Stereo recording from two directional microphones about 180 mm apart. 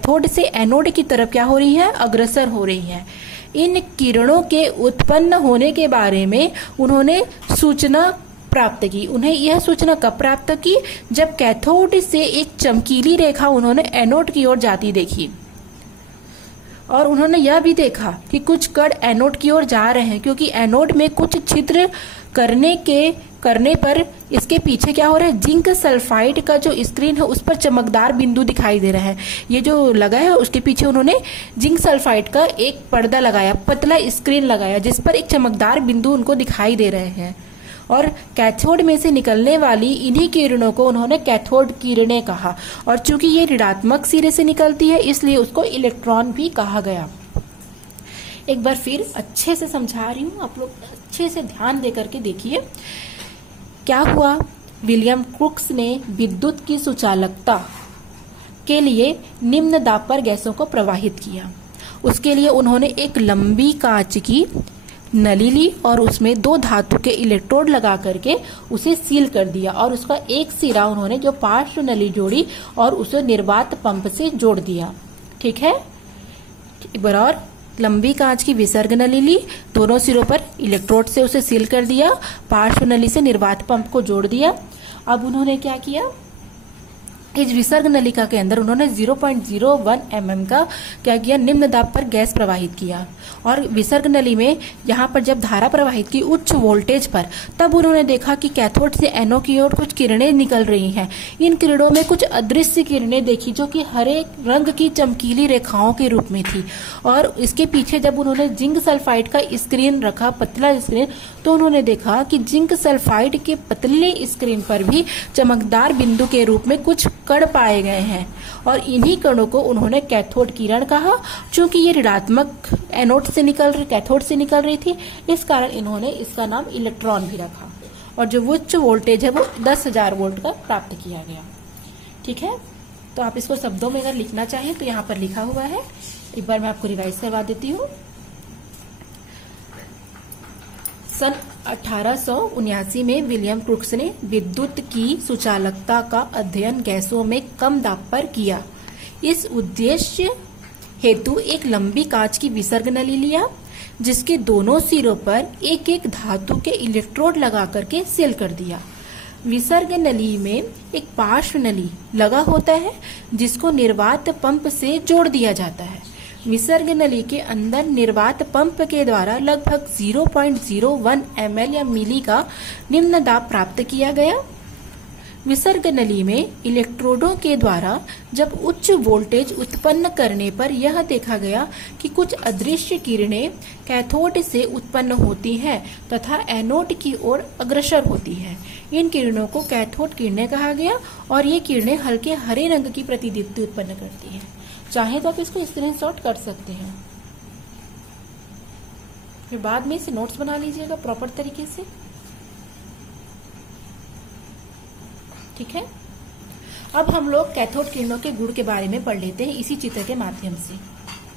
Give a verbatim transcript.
Cathode से anode की तरफ क्या हो रही है, अग्रसर हो रही है। इन किरणों के उत्पन्न होने के बारे में उन्होंने सूचना प्राप्त की। उन्हें यह सूचना कब प्राप्त की, जब कैथोड से एक चमकीली रेखा उन्होंने एनोड की ओर जाती देखी, और उन्होंने यह भी देखा कि कुछ कण एनोड की ओर जा रहे हैं, क्योंकि एनोड में कुछ छिद्र करने के करने पर इसके पीछे क्या हो रहा है, जिंक सल्फाइड का जो स्क्रीन है उस पर चमकदार बिंदु दिखाई दे रहा है। ये जो लगा है उसके पीछे उन्होंने जिंक सल्फाइड का एक पर्दा लगाया, पतला स्क्रीन लगाया, जिस पर एक चमकदार बिंदु उनको दिखाई दे रहे हैं। और कैथोड में से निकलने वाली इन्हीं किरणों को उन्होंने कैथोड किरणें कहा। और चूंकि ये ऋणात्मक सिरे से निकलती है इसलिए उसको इलेक्ट्रॉन भी कहा गया। एक बार फिर अच्छे से समझा रही हूँ, आप लोग अच्छे से ध्यान दे करके देखिए। क्या हुआ, विलियम क्रूक्स ने विद्युत की सुचालकता के लिए निम्न दाब पर गैसों को प्रवाहित किया। उसके लिए उन्होंने एक लंबी कांच की नली ली और उसमें दो धातु के इलेक्ट्रोड लगा करके उसे सील कर दिया, और उसका एक सिरा उन्होंने जो पार्श्व नली जोड़ी और उसे निर्वात पंप से जोड़ दिया। ठीक है, एक बार और, लंबी कांच की विसर्ग नली ली, दोनों सिरों पर इलेक्ट्रोड से उसे सील कर दिया, पार्श्व नली से निर्वात पंप को जोड़ दिया। अब उन्होंने क्या किया, इस विसर्ग नलिका के अंदर उन्होंने zero point zero one M M का क्या किया, निम्न दाब पर गैस प्रवाहित किया। और विसर्ग नली में यहाँ पर जब धारा प्रवाहित की उच्च वोल्टेज पर, तब उन्होंने देखा कि कैथोड से एनोड की ओर कुछ किरणें निकल रही हैं। इन किरणों में कुछ अदृश्य किरणें देखी जो कि हरे रंग की चमकीली रेखाओं के रूप में थी। और इसके पीछे जब उन्होंने जिंक सल्फाइड का स्क्रीन रखा, पतला स्क्रीन, तो उन्होंने देखा कि जिंक सल्फाइड के पतले स्क्रीन पर भी चमकदार बिंदु के रूप में कुछ कण पाए गए हैं। और इन्हीं कणों को उन्होंने कैथोड किरण कहा। चूंकि ये ऋणात्मक एनोड से निकल रही कैथोड से निकल रही थी, इस कारण इन्होंने इसका नाम इलेक्ट्रॉन भी रखा। और जो उच्च वोल्टेज है वो दस हजार वोल्ट का प्राप्त किया गया। ठीक है, तो आप इसको शब्दों में अगर लिखना चाहें तो यहाँ पर लिखा हुआ है, एक बार मैं आपको रिवाइज करवा देती हूँ। सन अठारह सौ उन्यासी में विलियम क्रूक्स ने विद्युत की सुचालकता का अध्ययन गैसों में कम दाब पर किया। इस उद्देश्य हेतु एक लंबी कांच की विसर्ग नली लिया, जिसके दोनों सिरों पर एक एक धातु के इलेक्ट्रोड लगा करके सील कर दिया। विसर्ग नली में एक पार्श्व नली लगा होता है जिसको निर्वात पंप से जोड़ दिया जाता है। विसर्ग नली के अंदर निर्वात पंप के द्वारा लगभग zero point zero one M L या मिली का निम्न दाब प्राप्त किया गया। विसर्ग नली में इलेक्ट्रोडों के द्वारा जब उच्च वोल्टेज उत्पन्न करने पर यह देखा गया कि कुछ अदृश्य किरणें कैथोड से उत्पन्न होती हैं तथा एनोड की ओर अग्रसर होती हैं। इन किरणों को कैथोड किरणें कहा गया और ये किरणें हल्के हरे रंग की प्रतिदीप्ति उत्पन्न करती हैं। चाहे तो आप इसको स्क्रीनशॉट कर सकते हैं, फिर बाद में इसे नोट्स बना लीजिएगा प्रॉपर तरीके से। ठीक है, अब हम लोग कैथोड किरणों के गुण के बारे में पढ़ लेते हैं इसी चित्र के माध्यम से।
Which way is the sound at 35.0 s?
55° right (ahead or behind).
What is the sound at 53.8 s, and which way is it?
A woman's voice, 50° right (ahead or behind).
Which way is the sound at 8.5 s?
40° right (ahead or behind).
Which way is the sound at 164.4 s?
50° right (ahead or behind).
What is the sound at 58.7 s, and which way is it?
A woman's voice, 35° right (ahead or behind).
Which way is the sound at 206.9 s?
40° right (ahead or behind).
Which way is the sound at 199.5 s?
30° right (ahead or behind).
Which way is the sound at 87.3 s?
50° right (ahead or behind).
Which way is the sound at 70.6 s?
30° right (ahead or behind).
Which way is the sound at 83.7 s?
30° right (ahead or behind).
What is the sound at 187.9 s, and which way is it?
A woman's voice, 40° right (ahead or behind).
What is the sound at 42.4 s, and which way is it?
A woman's voice, 60° right (ahead or behind).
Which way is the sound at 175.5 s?
55° right (ahead or behind).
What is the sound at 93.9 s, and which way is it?
A woman's voice, 50° right (ahead or behind).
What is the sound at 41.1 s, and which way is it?
A woman's voice, 30° right (ahead or behind).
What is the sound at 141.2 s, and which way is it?
A woman's voice, 35° right (ahead or behind).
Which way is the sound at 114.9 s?
50° right (ahead or behind).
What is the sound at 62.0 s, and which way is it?
A woman's voice, 55° right (ahead or behind).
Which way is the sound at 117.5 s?
45° right (ahead or behind).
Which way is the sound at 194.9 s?
30° right (ahead or behind).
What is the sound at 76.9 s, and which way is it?
A woman's voice, 50° right (ahead or behind).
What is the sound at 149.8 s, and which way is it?
A woman's voice, 50° right (ahead or behind).